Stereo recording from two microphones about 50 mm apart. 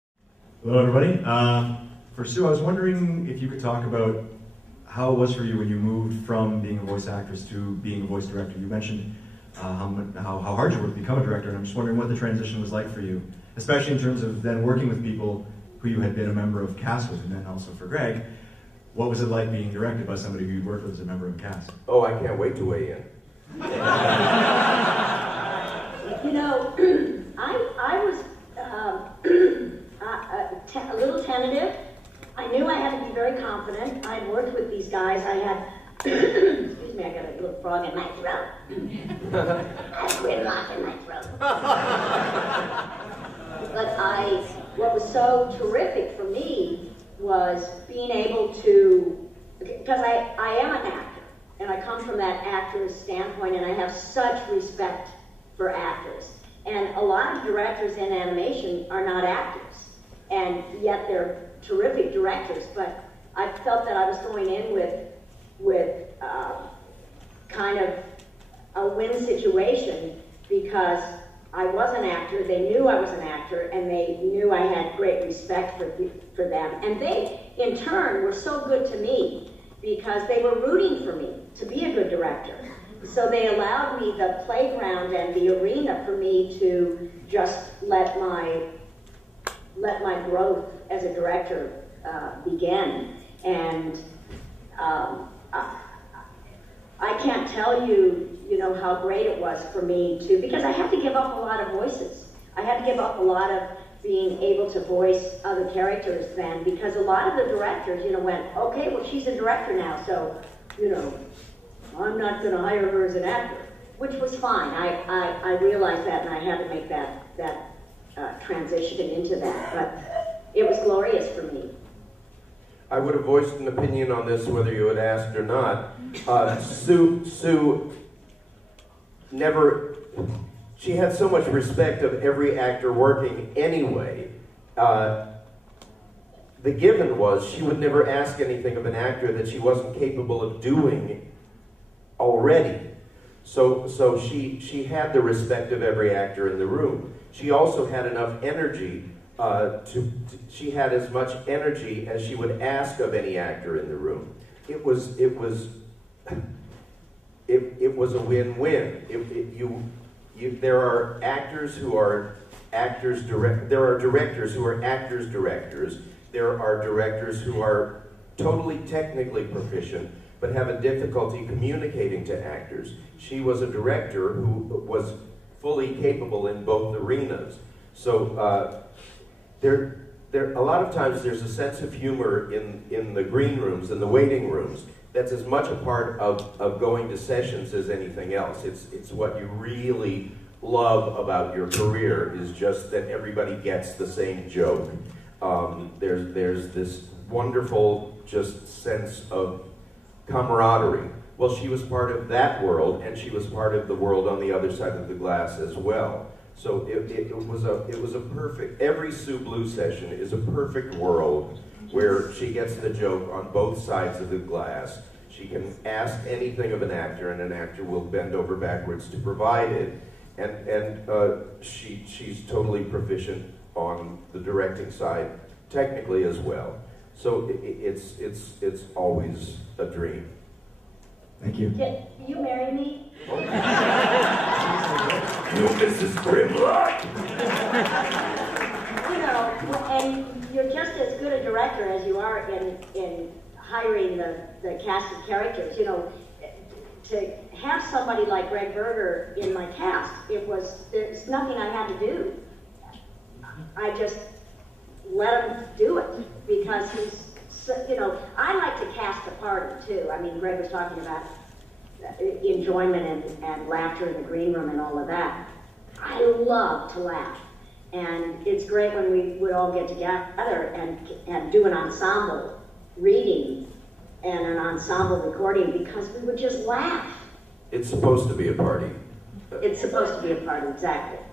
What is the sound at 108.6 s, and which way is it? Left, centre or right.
A woman's voice, left.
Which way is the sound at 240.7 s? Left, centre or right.
Left.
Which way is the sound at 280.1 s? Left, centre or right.
Left.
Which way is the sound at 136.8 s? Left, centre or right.
Left.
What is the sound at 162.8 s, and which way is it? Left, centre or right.
Speech, left.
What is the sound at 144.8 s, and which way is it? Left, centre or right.
Speech, left.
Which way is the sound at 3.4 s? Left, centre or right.
Left.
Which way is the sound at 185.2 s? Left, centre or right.
Centre.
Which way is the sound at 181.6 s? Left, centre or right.
Left.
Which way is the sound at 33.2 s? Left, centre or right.
Left.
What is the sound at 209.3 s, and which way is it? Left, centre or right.
A man's voice, centre.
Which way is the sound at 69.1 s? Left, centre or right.
Left.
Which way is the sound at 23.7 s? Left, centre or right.
Left.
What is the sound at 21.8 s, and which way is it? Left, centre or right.
Speech, left.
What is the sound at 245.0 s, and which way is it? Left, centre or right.
A woman's voice, left.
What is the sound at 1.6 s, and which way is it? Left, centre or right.
A man's voice, left.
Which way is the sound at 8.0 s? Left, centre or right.
Left.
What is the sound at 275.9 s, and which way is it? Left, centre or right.
A woman's voice, left.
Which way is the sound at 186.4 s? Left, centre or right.
Centre.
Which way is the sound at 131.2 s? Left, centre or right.
Left.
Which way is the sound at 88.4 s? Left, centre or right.
Centre.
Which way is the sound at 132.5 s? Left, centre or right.
Left.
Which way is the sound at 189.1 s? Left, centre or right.
Centre.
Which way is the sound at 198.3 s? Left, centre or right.
Left.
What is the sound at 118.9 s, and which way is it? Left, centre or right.
A man's voice, left.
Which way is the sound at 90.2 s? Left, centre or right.
Centre.